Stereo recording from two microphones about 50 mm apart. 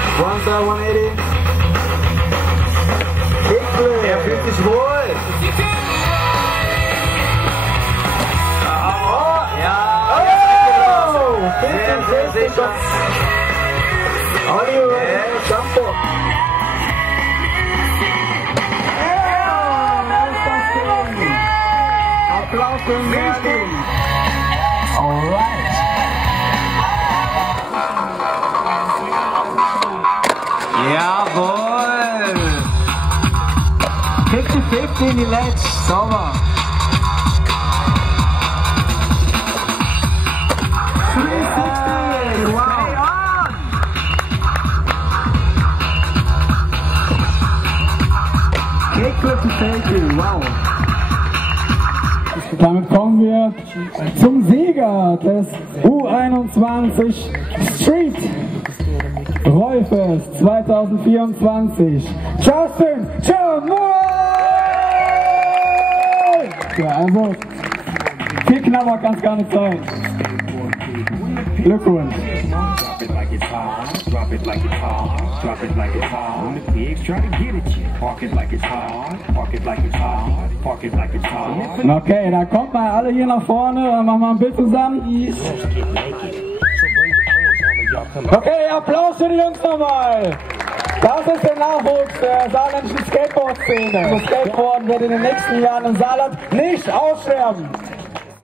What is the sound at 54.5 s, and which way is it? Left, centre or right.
Speech, centre.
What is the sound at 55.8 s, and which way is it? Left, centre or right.
A man's voice, right.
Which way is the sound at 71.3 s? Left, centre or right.
Right.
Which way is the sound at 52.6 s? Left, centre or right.
Right.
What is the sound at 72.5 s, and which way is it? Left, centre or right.
Speech, right.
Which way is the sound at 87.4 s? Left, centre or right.
Left.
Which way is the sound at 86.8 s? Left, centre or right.
Left.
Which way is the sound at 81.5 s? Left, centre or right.
Right.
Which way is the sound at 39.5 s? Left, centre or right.
Right.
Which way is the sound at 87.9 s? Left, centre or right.
Right.